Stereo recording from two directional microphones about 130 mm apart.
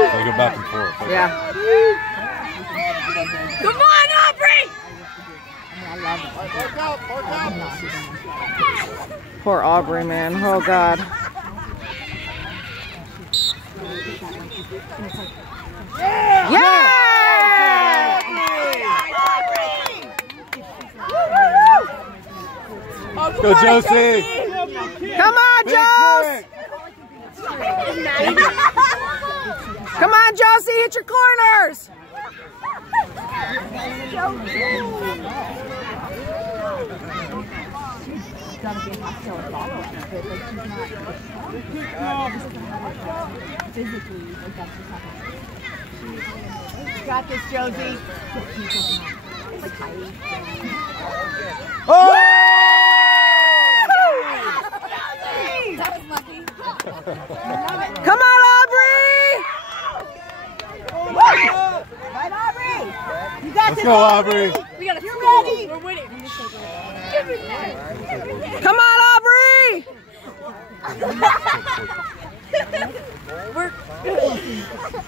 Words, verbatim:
They go back and forth. Yeah. Come on, Aubrey! Work out, work out. Poor Aubrey, man. Oh, God. Yeah! Yeah! Go, Josie! Come on, Josie! Come on, Josie, hit your corners! You got this, Josie. Oh! That was lucky. Come on, Aubrey! Right, Aubrey! You got Let's this, go, Aubrey! We got You're ready! We're winning. Come on, Aubrey! We're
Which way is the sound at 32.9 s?
5° right (ahead or behind).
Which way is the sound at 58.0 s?
25° left (ahead or behind).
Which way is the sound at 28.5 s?
20° right (ahead or behind).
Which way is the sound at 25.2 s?
25° left (ahead or behind).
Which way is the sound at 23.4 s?
40° left (ahead or behind).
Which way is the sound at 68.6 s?
45° left (ahead or behind).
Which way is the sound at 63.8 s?
35° left (ahead or behind).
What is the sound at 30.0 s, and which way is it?
Speech, 20° left (ahead or behind).